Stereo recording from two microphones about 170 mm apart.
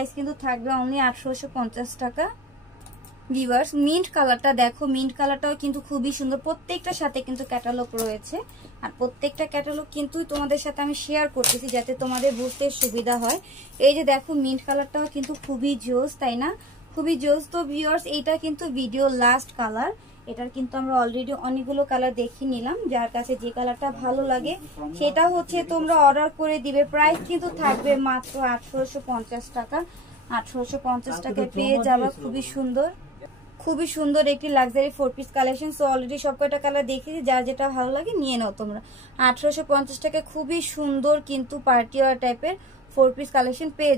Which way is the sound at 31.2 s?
55° right (ahead or behind).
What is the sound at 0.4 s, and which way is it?
Speech, 55° right (ahead or behind).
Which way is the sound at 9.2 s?
45° right (ahead or behind).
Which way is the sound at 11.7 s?
40° right (ahead or behind).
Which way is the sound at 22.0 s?
50° right (ahead or behind).